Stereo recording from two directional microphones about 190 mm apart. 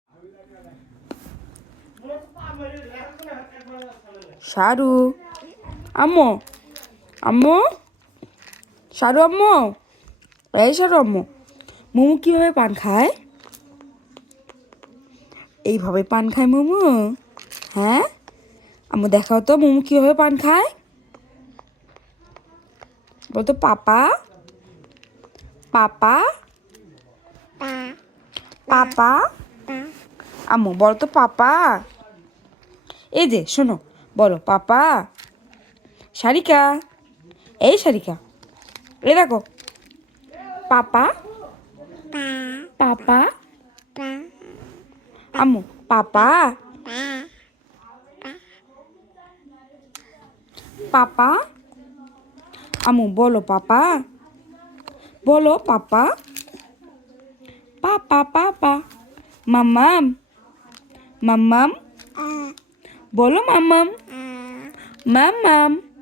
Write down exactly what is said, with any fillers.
শারু আম্মু আম্মু শারু আম্মু এই শারু আম্মু মোমো কিভাবে পান খায়? এইভাবে পান খায় মোমো? হ্যাঁ আম্মু দেখাও তো মোমো কিভাবে পান খায়, বলতো পাপা পাপা পাপা আম্মু বলতো পাপা। এই যে শোনো বলো পাপা। সারিকা এই সারিকা এই দেখো পাপা পাপা আম্মু পাপা পাপা আম্মু বলো পাপা বলো পাপা পাপা পাপা মাম্মাম মাম্মাম বলো মাম্মাম মাম্মাম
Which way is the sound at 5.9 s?
25° left (ahead or behind).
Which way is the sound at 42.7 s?
50° left (ahead or behind).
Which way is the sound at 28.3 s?
20° left (ahead or behind).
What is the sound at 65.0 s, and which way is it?
A woman's voice, 40° left (ahead or behind).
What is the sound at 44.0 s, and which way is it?
Fart, 5° left (ahead or behind).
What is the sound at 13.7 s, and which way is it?
Run, 10° left (ahead or behind).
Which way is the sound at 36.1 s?
30° left (ahead or behind).